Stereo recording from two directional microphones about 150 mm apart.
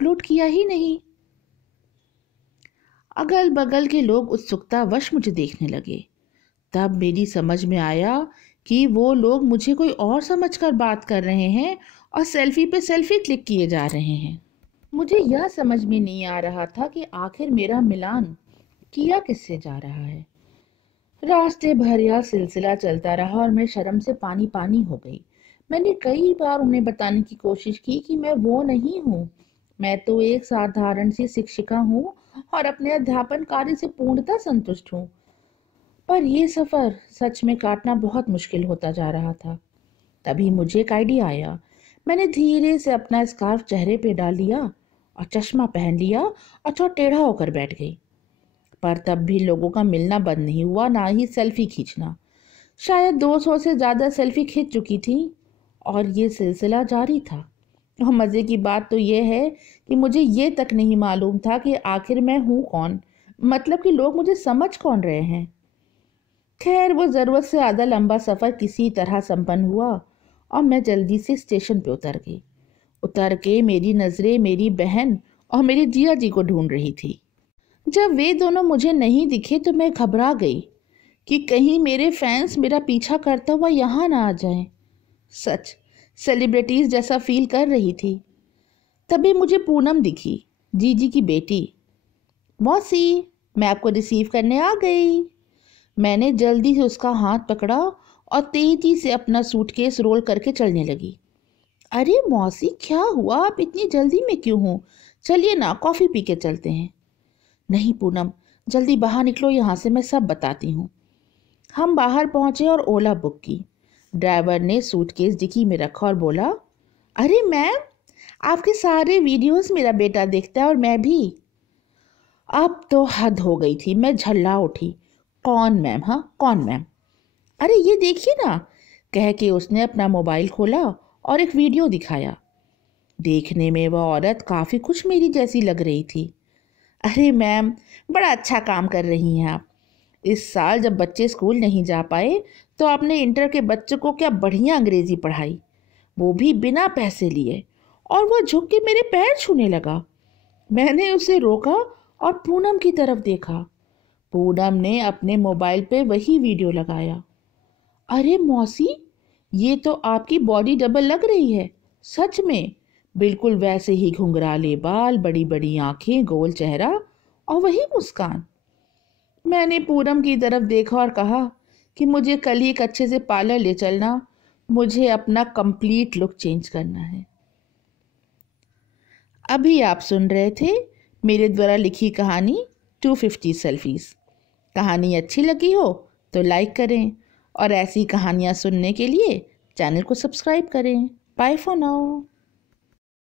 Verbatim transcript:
लूट किया ही नहीं। अगल बगल के लोग उत्सुकता वश मुझे देखने लगे। तब मेरी समझ में आया कि वो लोग मुझे कोई और समझकर बात कर रहे हैं और सेल्फी पे सेल्फी क्लिक किए जा रहे हैं। मुझे यह समझ में नहीं आ रहा था कि आखिर मेरा मिलान किया किससे जा रहा है। रास्ते भर यह सिलसिला चलता रहा और मैं शर्म से पानी पानी हो गई। मैंने कई बार उन्हें बताने की कोशिश की कि मैं वो नहीं हूँ, मैं तो एक साधारण सी शिक्षिका हूँ और अपने अध्यापन कार्य से पूर्णतः संतुष्ट हूँ। पर यह सफ़र सच में काटना बहुत मुश्किल होता जा रहा था। तभी मुझे एक आइडिया आया। मैंने धीरे से अपना स्कार्फ चेहरे पे डाल लिया और चश्मा पहन लिया और थोड़ा टेढ़ा होकर बैठ गई। पर तब भी लोगों का मिलना बंद नहीं हुआ, ना ही सेल्फी खींचना। शायद दो सौ से ज़्यादा सेल्फी खींच चुकी थी और ये सिलसिला जारी था। और मज़े की बात तो यह है कि मुझे ये तक नहीं मालूम था कि आखिर मैं हूँ कौन, मतलब कि लोग मुझे समझ कौन रहे हैं। खैर, वो ज़रूरत से ज़्यादा लंबा सफ़र किसी तरह संपन्न हुआ और मैं जल्दी से स्टेशन पे उतर गई। उतर के मेरी नज़रें मेरी बहन और मेरी जिया जी को ढूंढ रही थी। जब वे दोनों मुझे नहीं दिखे तो मैं घबरा गई कि कहीं मेरे फैंस मेरा पीछा करता हुआ यहाँ ना आ जाएं। सच सेलिब्रिटीज़ जैसा फील कर रही थी। तभी मुझे पूनम दिखी, जीजी की बेटी। मौसी, मैं आपको रिसीव करने आ गई। मैंने जल्दी से उसका हाथ पकड़ा और तेजी से अपना सूटकेस रोल करके चलने लगी। अरे मौसी, क्या हुआ? आप इतनी जल्दी में क्यों हो? चलिए ना, कॉफ़ी पी के चलते हैं। नहीं पूनम, जल्दी बाहर निकलो यहाँ से, मैं सब बताती हूँ। हम बाहर पहुँचे और ओला बुक की। ड्राइवर ने सूटकेस डिक्की में रखा और बोला, अरे मैम, आपके सारे वीडियोस मेरा बेटा देखता है और मैं भी। अब तो हद हो गई थी, मैं झल्ला उठी। कौन मैम? हाँ, कौन मैम? अरे ये देखिए ना, कह के उसने अपना मोबाइल खोला और एक वीडियो दिखाया। देखने में वह औरत काफ़ी खुश मेरी जैसी लग रही थी। अरे मैम, बड़ा अच्छा काम कर रही हैं आप। इस साल जब बच्चे स्कूल नहीं जा पाए तो आपने इंटर के बच्चों को क्या बढ़िया अंग्रेज़ी पढ़ाई, वो भी बिना पैसे लिए, और वह झुक के मेरे पैर छूने लगा। मैंने उसे रोका और पूनम की तरफ देखा। पूनम ने अपने मोबाइल पे वही वीडियो लगाया। अरे मौसी, ये तो आपकी बॉडी डबल लग रही है। सच में बिल्कुल वैसे ही घुंघराले बाल, बड़ी बड़ी आंखें, गोल चेहरा और वही मुस्कान। मैंने पूनम की तरफ देखा और कहा कि मुझे कल ही एक अच्छे से पार्लर ले चलना, मुझे अपना कंप्लीट लुक चेंज करना है। अभी आप सुन रहे थे मेरे द्वारा लिखी कहानी दो सौ पचास सेल्फीज। कहानी अच्छी लगी हो तो लाइक करें और ऐसी कहानियाँ सुनने के लिए चैनल को सब्सक्राइब करें। Bye for now.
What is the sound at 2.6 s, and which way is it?
A woman's voice, 50° left (ahead or behind).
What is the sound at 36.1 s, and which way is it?
Speech, 40° left (ahead or behind).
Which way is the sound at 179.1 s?
45° left (ahead or behind).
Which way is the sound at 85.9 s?
40° left (ahead or behind).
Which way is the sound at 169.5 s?
40° left (ahead or behind).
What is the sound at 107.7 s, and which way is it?
A woman's voice, 40° left (ahead or behind).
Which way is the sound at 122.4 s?
40° left (ahead or behind).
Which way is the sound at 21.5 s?
35° left (ahead or behind).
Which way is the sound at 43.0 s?
40° left (ahead or behind).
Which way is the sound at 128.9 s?
45° left (ahead or behind).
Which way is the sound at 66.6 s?
45° left (ahead or behind).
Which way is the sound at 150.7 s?
45° left (ahead or behind).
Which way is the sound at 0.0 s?
50° left (ahead or behind).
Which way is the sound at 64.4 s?
40° left (ahead or behind).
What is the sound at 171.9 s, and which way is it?
Speech, 35° left (ahead or behind).